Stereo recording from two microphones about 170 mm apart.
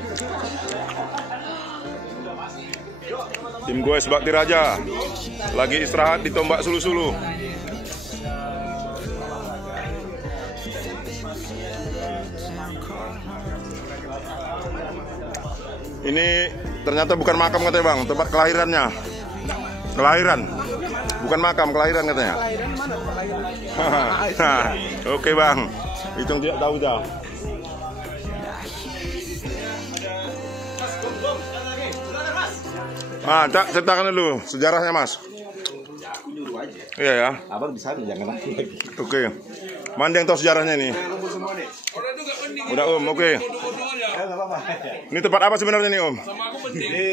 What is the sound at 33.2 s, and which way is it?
A man's voice, 15° left (ahead or behind).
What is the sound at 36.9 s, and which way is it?
A man's voice, 5° left (ahead or behind).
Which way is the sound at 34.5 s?
20° left (ahead or behind).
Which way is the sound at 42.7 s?
25° left (ahead or behind).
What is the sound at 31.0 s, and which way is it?
Music, centre (ahead or behind).